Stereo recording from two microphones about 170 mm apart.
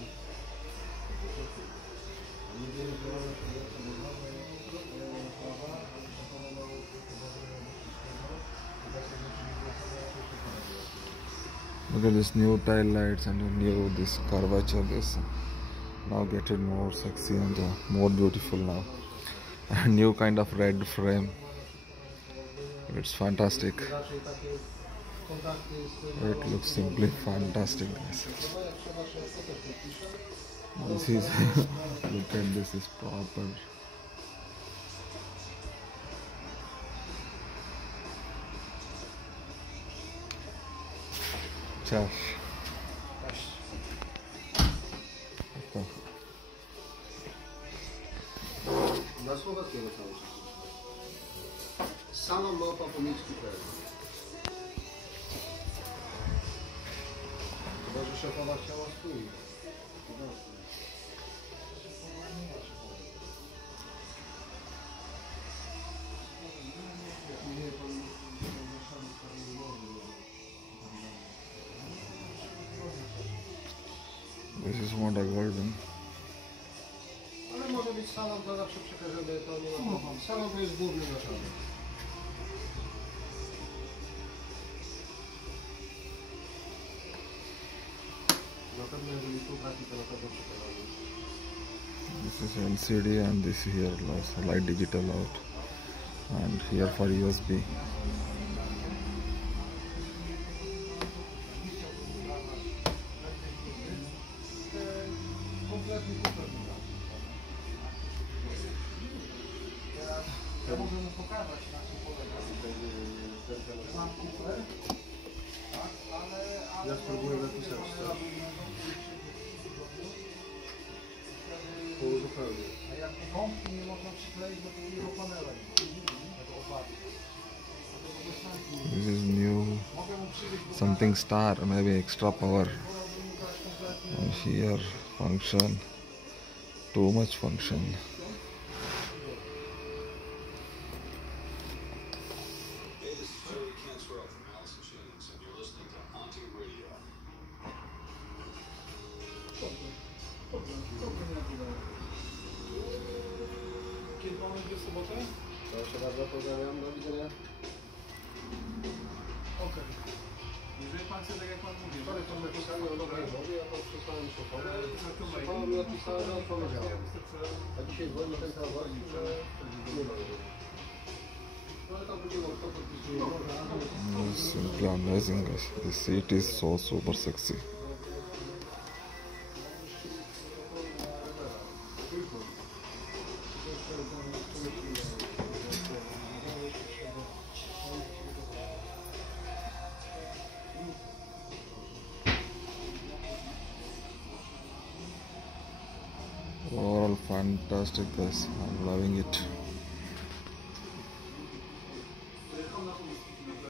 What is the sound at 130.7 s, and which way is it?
Speech, centre (ahead or behind).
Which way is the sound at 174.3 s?
20° left (ahead or behind).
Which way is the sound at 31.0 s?
20° right (ahead or behind).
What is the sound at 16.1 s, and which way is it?
Speech, 15° left (ahead or behind).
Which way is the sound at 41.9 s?
10° right (ahead or behind).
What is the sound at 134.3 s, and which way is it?
Speech, centre (ahead or behind).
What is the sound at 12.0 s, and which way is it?
Speech, 25° left (ahead or behind).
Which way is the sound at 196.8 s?
20° left (ahead or behind).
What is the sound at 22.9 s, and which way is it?
Speech, centre (ahead or behind).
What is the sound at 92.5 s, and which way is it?
Speech, 15° left (ahead or behind).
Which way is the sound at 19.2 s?
10° left (ahead or behind).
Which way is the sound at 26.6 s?
20° left (ahead or behind).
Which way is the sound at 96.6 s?
10° left (ahead or behind).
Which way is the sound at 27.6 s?
5° right (ahead or behind).